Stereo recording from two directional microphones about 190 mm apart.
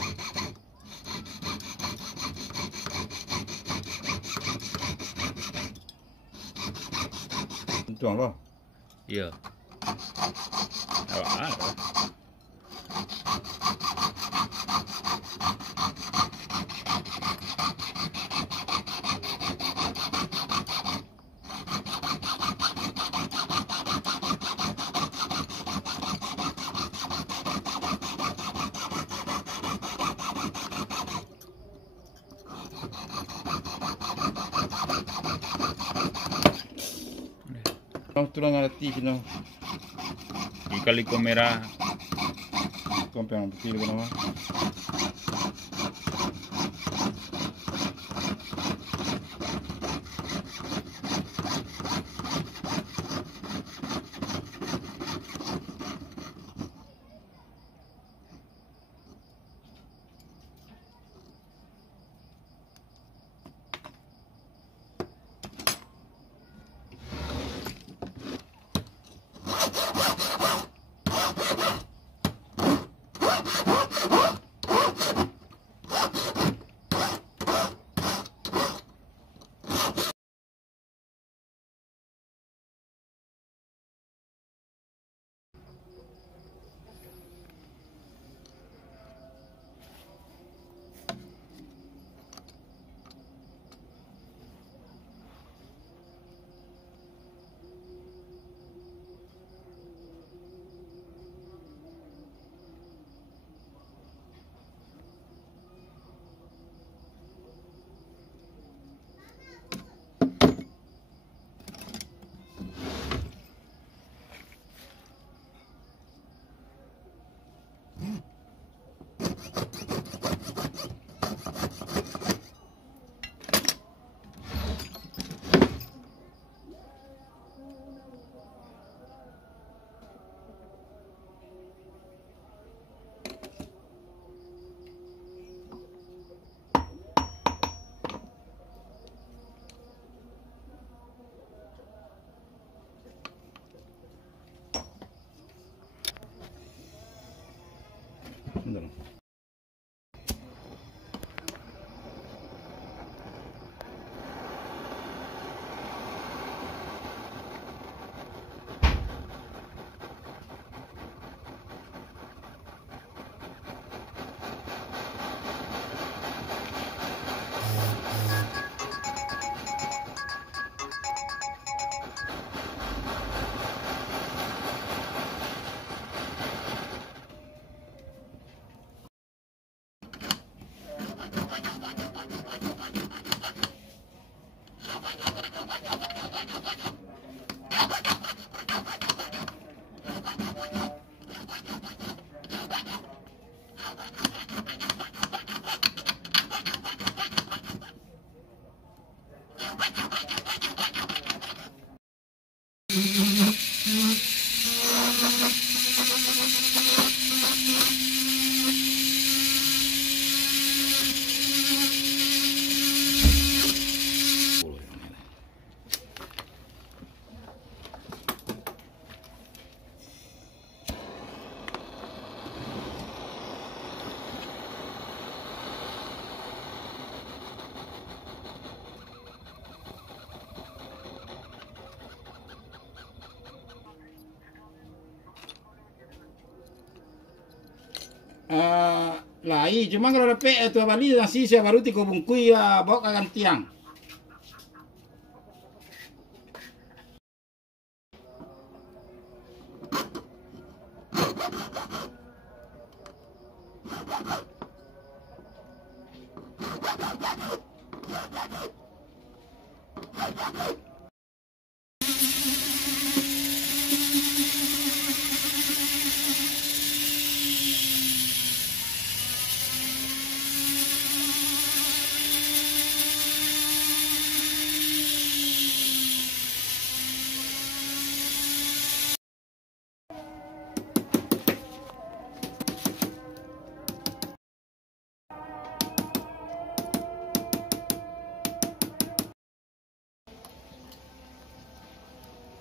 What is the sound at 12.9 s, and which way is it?
Sawing, 35° right (ahead or behind).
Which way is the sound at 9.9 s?
35° right (ahead or behind).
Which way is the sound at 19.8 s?
5° right (ahead or behind).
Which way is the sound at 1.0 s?
5° right (ahead or behind).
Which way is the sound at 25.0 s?
35° right (ahead or behind).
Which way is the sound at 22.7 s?
10° right (ahead or behind).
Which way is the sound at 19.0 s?
5° right (ahead or behind).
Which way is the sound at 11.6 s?
10° right (ahead or behind).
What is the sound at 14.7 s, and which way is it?
Wood, 10° right (ahead or behind).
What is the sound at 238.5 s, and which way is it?
Speech, 35° left (ahead or behind).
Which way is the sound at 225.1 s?
10° left (ahead or behind).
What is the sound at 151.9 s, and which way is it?
Vehicle, 15° right (ahead or behind).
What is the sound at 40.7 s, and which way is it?
Speech, 5° right (ahead or behind).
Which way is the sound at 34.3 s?
35° right (ahead or behind).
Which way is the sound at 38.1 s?
30° left (ahead or behind).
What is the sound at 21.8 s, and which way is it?
Sawing, 10° right (ahead or behind).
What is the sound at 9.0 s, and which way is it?
Speech, centre (ahead or behind).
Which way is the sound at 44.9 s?
15° right (ahead or behind).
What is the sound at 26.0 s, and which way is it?
Filing, 35° right (ahead or behind).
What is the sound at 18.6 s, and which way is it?
Rub, 5° right (ahead or behind).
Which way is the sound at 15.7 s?
35° right (ahead or behind).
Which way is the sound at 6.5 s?
5° right (ahead or behind).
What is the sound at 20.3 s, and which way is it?
Filing, 5° right (ahead or behind).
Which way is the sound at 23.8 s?
5° right (ahead or behind).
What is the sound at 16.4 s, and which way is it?
Rub, 35° right (ahead or behind).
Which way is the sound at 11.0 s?
10° right (ahead or behind).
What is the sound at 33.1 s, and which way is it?
Filing, 35° right (ahead or behind).